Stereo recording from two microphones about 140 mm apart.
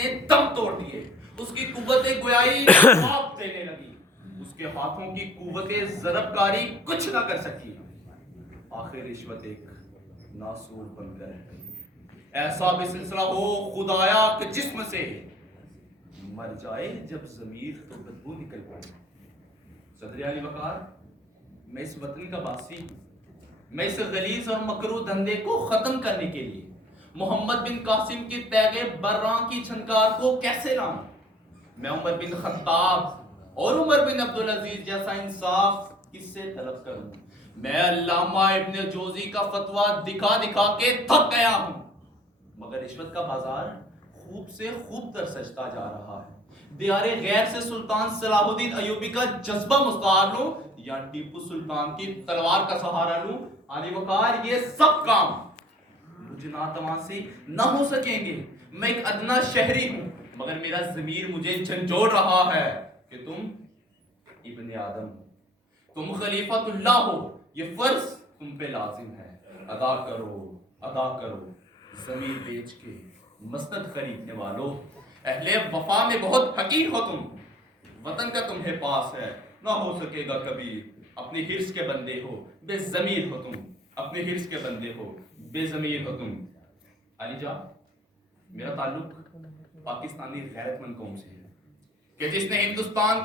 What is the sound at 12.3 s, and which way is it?
A man's voice, 20° right (ahead or behind).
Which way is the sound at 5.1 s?
20° right (ahead or behind).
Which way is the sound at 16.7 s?
20° right (ahead or behind).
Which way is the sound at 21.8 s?
25° right (ahead or behind).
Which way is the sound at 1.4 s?
5° left (ahead or behind).